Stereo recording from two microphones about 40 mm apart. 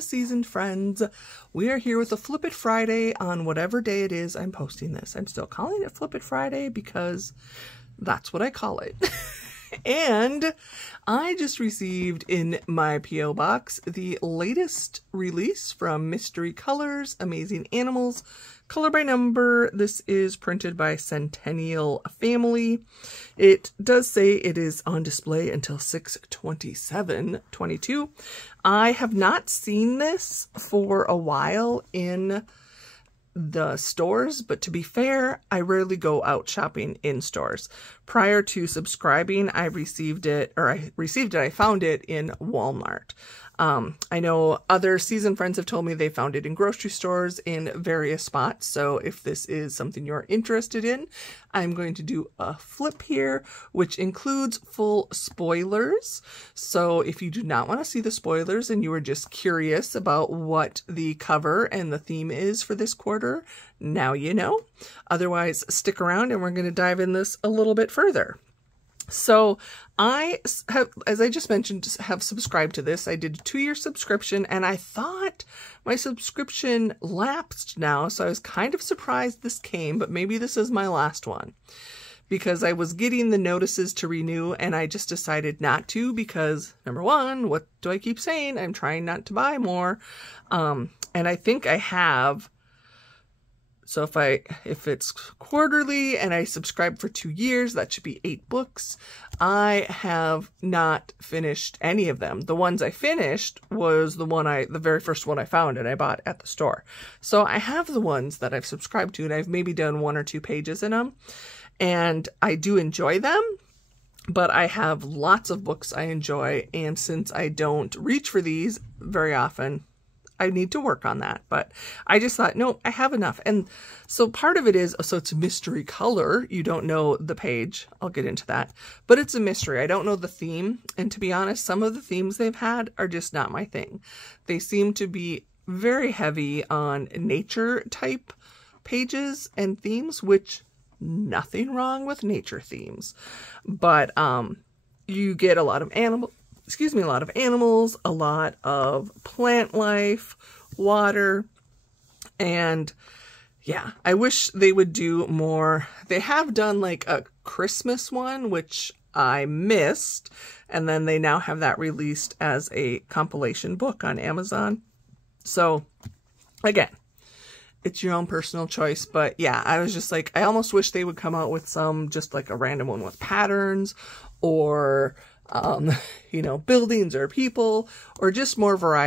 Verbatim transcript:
seasoned friends. We are here with a Flip It Friday on whatever day it is I'm posting this. I'm still calling it Flip It Friday because that's what I call it. And I just received in my P O box the latest release from Mystery Colors, Amazing Animals, color by number. This is printed by Centennial Family. It does say it is on display until six twenty-seven twenty-two. I have not seen this for a while in the stores, but to be fair, I rarely go out shopping in stores. Prior to subscribing, I received it, or I received it, I found it in Walmart. Um, I know other seasoned friends have told me they found it in grocery stores in various spots. So if this is something you're interested in, I'm going to do a flip here, which includes full spoilers. So if you do not want to see the spoilers and you are just curious about what the cover and the theme is for this quarter, now you know. Otherwise, stick around and we're going to dive in this a little bit further. So I have, as I just mentioned, have subscribed to this. I did a two-year subscription and I thought my subscription lapsed now. So I was kind of surprised this came, but maybe this is my last one because I was getting the notices to renew and I just decided not to because number one, what do I keep saying? I'm trying not to buy more. Um, and I think I have. So if I, if it's quarterly and I subscribe for two years, that should be eight books. I have not finished any of them. The ones I finished was the one I, the very first one I found and I bought at the store. So I have the ones that I've subscribed to and I've maybe done one or two pages in them and I do enjoy them. But I have lots of books I enjoy. And since I don't reach for these very often, I need to work on that, but I just thought, no, I have enough. And so part of it is, so it's a mystery color. You don't know the page. I'll get into that, but it's a mystery. I don't know the theme. And to be honest, some of the themes they've had are just not my thing. They seem to be very heavy on nature type pages and themes, which nothing wrong with nature themes, but um, you get a lot of animal excuse me, a lot of animals, a lot of plant life, water, and yeah, I wish they would do more. They have done like a Christmas one, which I missed, and then they now have that released as a compilation book on Amazon. So again, it's your own personal choice, but yeah, I was just like, I almost wish they would come out with some, just like a random one with patterns or Um, you know, buildings or people, or just more variety.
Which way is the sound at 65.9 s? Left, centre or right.
Left.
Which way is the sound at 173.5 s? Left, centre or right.
Centre.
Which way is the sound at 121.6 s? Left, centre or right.
Left.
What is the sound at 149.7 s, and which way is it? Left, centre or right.
Speech, left.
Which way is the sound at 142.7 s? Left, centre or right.
Centre.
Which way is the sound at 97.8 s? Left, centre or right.
Left.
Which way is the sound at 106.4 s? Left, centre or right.
Left.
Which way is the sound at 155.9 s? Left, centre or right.
Centre.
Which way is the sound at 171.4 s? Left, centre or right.
Left.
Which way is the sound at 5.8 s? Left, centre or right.
Left.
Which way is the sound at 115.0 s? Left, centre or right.
Left.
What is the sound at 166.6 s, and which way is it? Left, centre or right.
Speech, left.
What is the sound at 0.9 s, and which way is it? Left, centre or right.
Speech, left.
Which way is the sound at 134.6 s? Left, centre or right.
Centre.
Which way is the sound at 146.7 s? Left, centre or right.
Left.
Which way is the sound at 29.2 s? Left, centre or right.
Left.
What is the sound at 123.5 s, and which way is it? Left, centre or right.
Speech, left.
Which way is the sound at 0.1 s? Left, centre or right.
Left.